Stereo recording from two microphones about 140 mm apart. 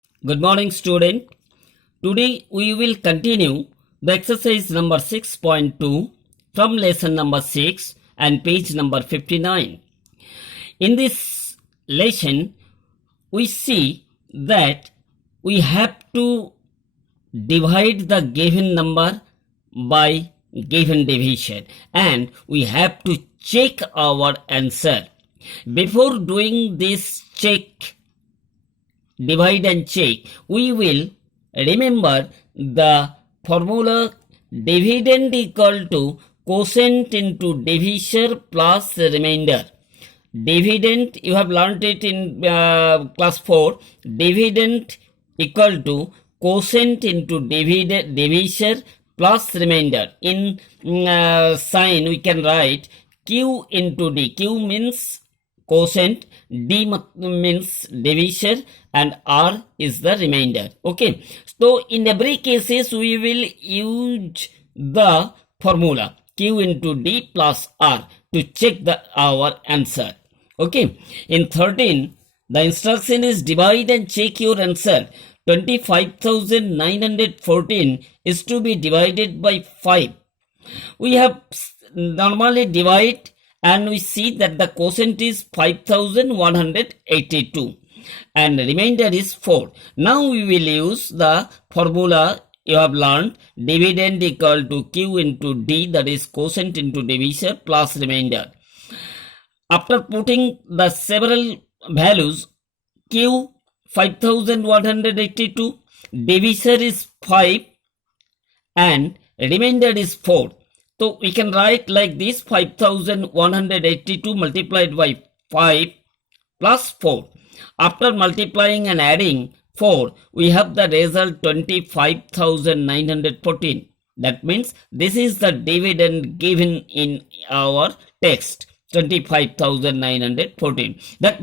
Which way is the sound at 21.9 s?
50° right (ahead or behind).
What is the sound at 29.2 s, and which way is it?
Speech, 45° right (ahead or behind).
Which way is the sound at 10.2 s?
55° right (ahead or behind).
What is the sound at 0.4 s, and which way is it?
Speech, 50° right (ahead or behind).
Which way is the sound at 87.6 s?
55° right (ahead or behind).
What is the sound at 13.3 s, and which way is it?
Speech, 60° right (ahead or behind).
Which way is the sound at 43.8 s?
60° right (ahead or behind).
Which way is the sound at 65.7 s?
60° right (ahead or behind).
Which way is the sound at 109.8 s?
55° right (ahead or behind).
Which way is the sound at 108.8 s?
50° right (ahead or behind).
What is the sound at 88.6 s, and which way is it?
Speech, 55° right (ahead or behind).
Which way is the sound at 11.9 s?
50° right (ahead or behind).